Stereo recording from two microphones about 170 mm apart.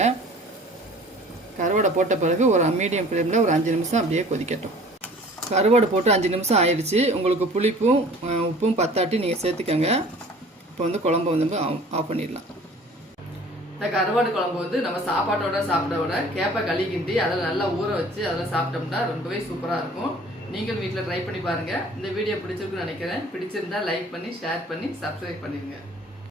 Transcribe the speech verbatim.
கருவாடை போட்ட பிறகு ஒரு மீடியம் ஃப்ளேமில் ஒரு அஞ்சு நிமிஷம் அப்படியே கொதிக்கட்டும். கருவாடை போட்டு அஞ்சு நிமிஷம் ஆயிடுச்சு. உங்களுக்கு புளிப்பும் உப்பும் பத்தாட்டி நீங்கள் சேர்த்துக்கங்க. இப்போ வந்து குழம்பு வந்து ஆஃப் பண்ணிடலாம். இந்த கருவாடு குழம்பு வந்து நம்ம சாப்பாட்டோட சாப்பிட விட கேப்பை களி கிண்டி அதில் நல்லா ஊற வச்சு அதில் சாப்பிட்டோம்னா ரொம்பவே சூப்பராக இருக்கும். நீங்களும் வீட்டில் ட்ரை பண்ணி பாருங்கள். இந்த வீடியோ பிடிச்சிருக்குன்னு நினைக்கிறேன். பிடிச்சிருந்தா லைக் பண்ணி ஷேர் பண்ணி சப்ஸ்கிரைப் பண்ணிடுங்க.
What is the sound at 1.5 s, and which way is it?
Speech, 45° right (ahead or behind).